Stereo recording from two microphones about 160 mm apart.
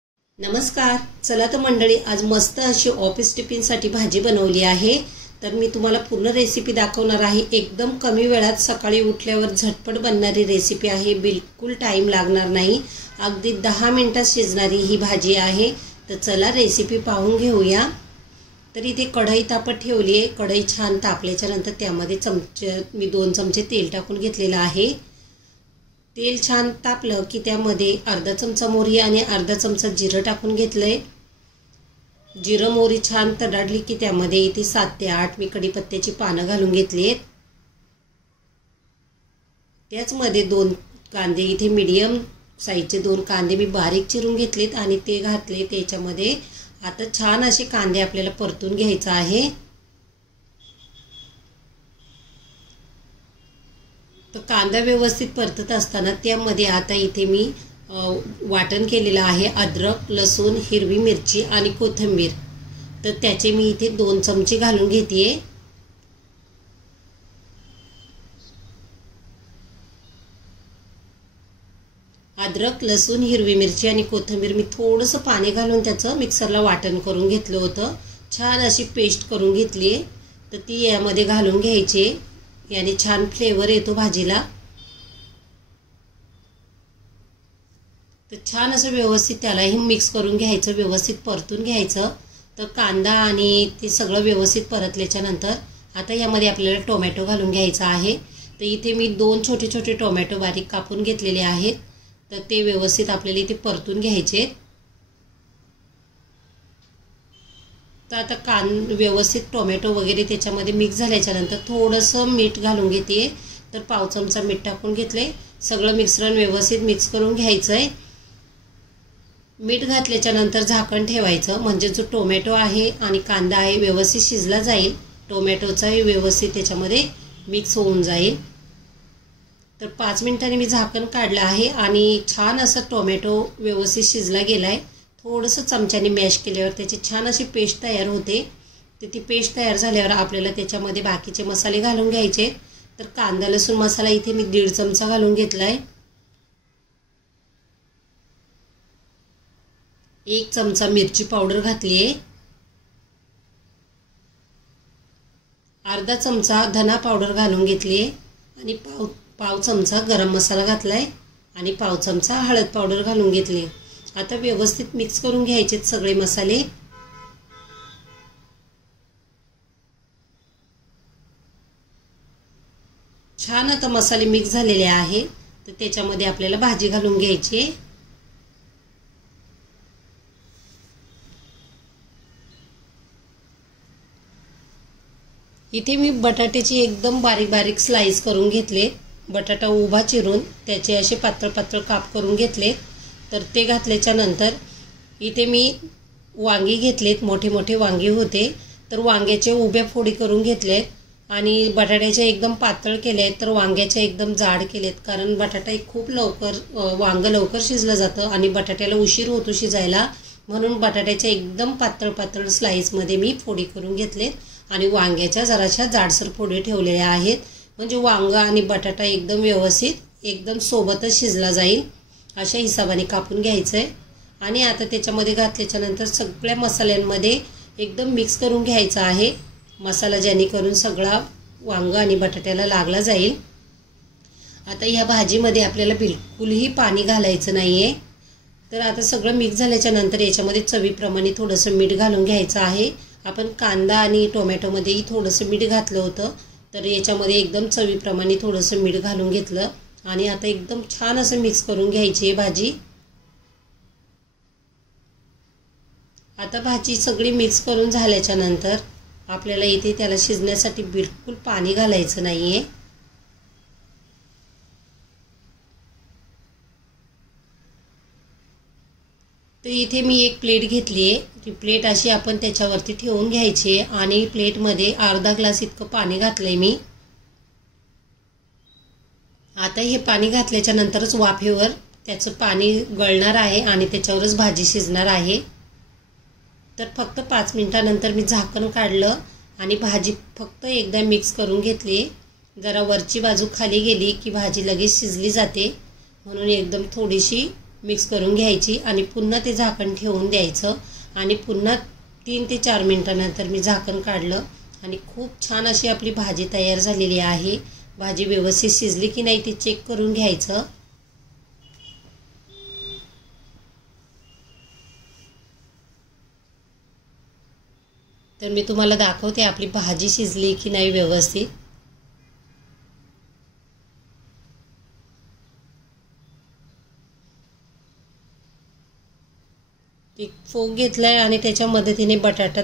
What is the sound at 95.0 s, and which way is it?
A woman's voice, 50° right (ahead or behind).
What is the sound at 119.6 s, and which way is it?
A woman's voice, 55° right (ahead or behind).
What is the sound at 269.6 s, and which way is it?
Speech, 50° right (ahead or behind).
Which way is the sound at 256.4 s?
55° right (ahead or behind).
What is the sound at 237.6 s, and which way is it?
A woman's voice, 50° right (ahead or behind).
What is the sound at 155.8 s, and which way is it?
A woman's voice, 55° right (ahead or behind).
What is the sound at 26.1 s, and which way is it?
A woman's voice, 55° right (ahead or behind).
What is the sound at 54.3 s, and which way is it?
A woman's voice, 55° right (ahead or behind).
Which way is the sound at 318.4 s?
45° right (ahead or behind).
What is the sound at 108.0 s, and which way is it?
A woman's voice, 50° right (ahead or behind).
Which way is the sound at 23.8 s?
50° right (ahead or behind).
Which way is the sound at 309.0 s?
50° right (ahead or behind).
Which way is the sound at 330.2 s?
45° right (ahead or behind).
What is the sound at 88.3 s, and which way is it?
Speech, 55° right (ahead or behind).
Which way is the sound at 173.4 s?
55° right (ahead or behind).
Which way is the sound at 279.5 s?
55° right (ahead or behind).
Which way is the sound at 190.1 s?
50° right (ahead or behind).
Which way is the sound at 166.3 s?
55° right (ahead or behind).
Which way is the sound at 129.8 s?
50° right (ahead or behind).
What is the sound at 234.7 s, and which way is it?
Speech, 50° right (ahead or behind).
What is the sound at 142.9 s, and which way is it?
Speech, 55° right (ahead or behind).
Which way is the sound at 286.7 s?
50° right (ahead or behind).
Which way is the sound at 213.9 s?
50° right (ahead or behind).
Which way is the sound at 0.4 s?
55° right (ahead or behind).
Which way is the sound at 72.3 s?
55° right (ahead or behind).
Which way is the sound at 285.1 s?
55° right (ahead or behind).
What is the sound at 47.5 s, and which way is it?
A woman's voice, 55° right (ahead or behind).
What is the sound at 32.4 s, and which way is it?
A woman's voice, 55° right (ahead or behind).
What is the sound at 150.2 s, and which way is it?
Speech, 55° right (ahead or behind).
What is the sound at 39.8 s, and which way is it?
A woman's voice, 55° right (ahead or behind).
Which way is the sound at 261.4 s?
50° right (ahead or behind).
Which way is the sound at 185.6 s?
40° right (ahead or behind).